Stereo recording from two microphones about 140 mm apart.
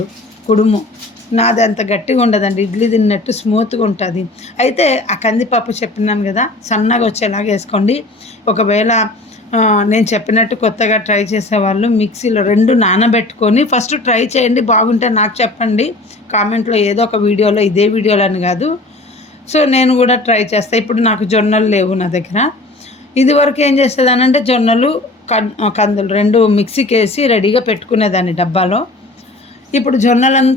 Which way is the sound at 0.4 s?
50° left (ahead or behind).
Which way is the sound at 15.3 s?
50° left (ahead or behind).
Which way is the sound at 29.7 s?
60° left (ahead or behind).